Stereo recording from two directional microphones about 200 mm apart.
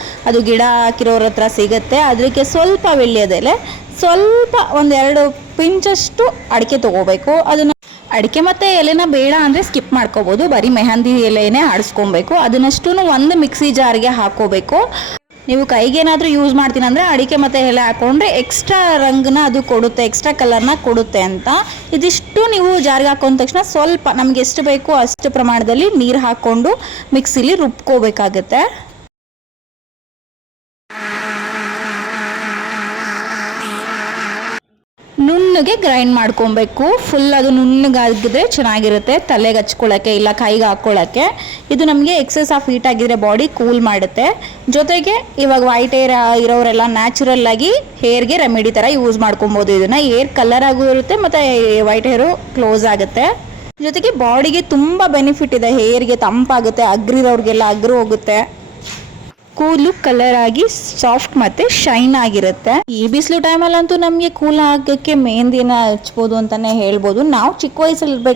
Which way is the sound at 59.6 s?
35° right (ahead or behind).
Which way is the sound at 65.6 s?
25° right (ahead or behind).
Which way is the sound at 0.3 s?
35° right (ahead or behind).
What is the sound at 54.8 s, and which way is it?
Speech, 20° right (ahead or behind).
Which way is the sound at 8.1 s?
40° right (ahead or behind).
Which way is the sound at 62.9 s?
40° right (ahead or behind).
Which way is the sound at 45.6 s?
30° right (ahead or behind).